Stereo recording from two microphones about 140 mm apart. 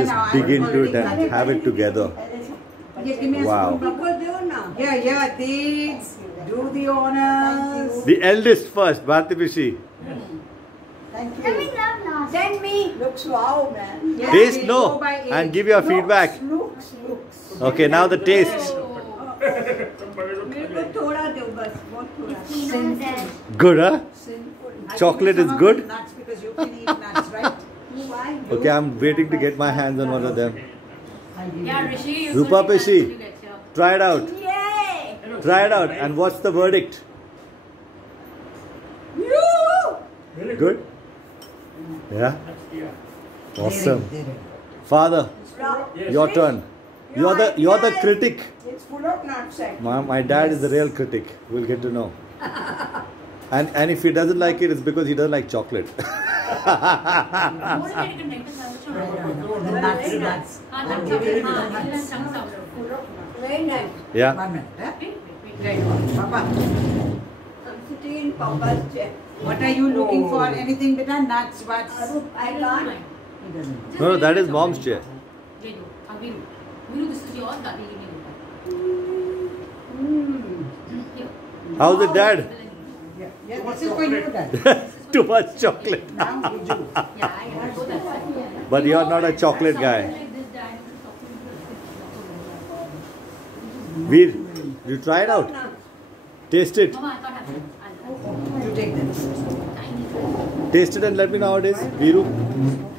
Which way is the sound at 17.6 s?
Centre (ahead or behind).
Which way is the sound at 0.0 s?
15° right (ahead or behind).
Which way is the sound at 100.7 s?
25° right (ahead or behind).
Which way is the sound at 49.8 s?
25° right (ahead or behind).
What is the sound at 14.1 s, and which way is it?
A man's voice, centre (ahead or behind).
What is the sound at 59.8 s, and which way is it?
A woman's voice, centre (ahead or behind).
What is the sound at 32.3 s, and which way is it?
A man's voice, 25° right (ahead or behind).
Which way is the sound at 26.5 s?
5° right (ahead or behind).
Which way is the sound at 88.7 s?
20° right (ahead or behind).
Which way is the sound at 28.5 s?
20° right (ahead or behind).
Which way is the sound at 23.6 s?
5° right (ahead or behind).